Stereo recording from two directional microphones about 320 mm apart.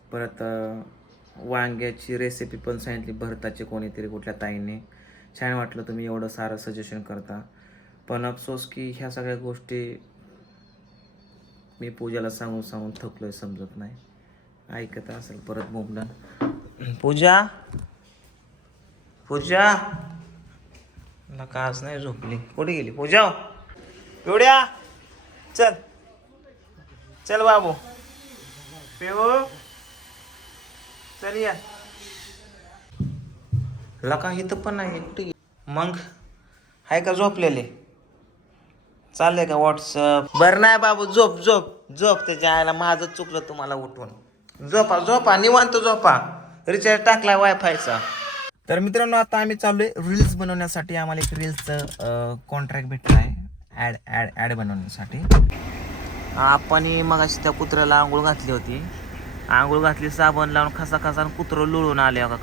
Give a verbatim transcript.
परत वांग्याची रेसिपी पण सांगितली भरताची कोणीतरी कुठल्या ताईंनी. छान वाटलं तुम्ही एवढं सारं सजेशन करता. पण अफसोस की ह्या सगळ्या गोष्टी मी पूजाला सांगून सांगून थकलो आहे, समजत नाही. ऐकत असेल परत बोंबला. पूजा पूजा नका आज नाही झोपली. कुठे गेली पूजा? पिवड्या चल चल बाबू पिऊ चल या. लका इथं पण नाही एकटी. मग हाय का झोपलेले? चाललंय का व्हॉट्सअप? बरं नाही बाबू, झोप झोप झोप. त्याच्या आयला माझं चुकलं तुम्हाला उठवून. झोपा झोपा निवांत झोपा. रिचार्ज टाकलाय वायफायचा. तर मित्रांनो आता आम्ही चाललोय रील्स बनवण्यासाठी. आम्हाला एक रील्सचं कॉन्ट्रॅक्ट भेटलं आहे ॲड ॲड ॲड बनवण्यासाठी. आपण मग अशी त्या कुत्र्याला आंघोळ घातली होती. आंघोळ घातली, साबण लावून खसा खसा कुत्रं लुळून आले.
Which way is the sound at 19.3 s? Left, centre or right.
Centre.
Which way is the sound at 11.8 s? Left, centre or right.
Centre.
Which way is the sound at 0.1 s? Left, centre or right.
Centre.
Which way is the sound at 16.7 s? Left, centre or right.
Left.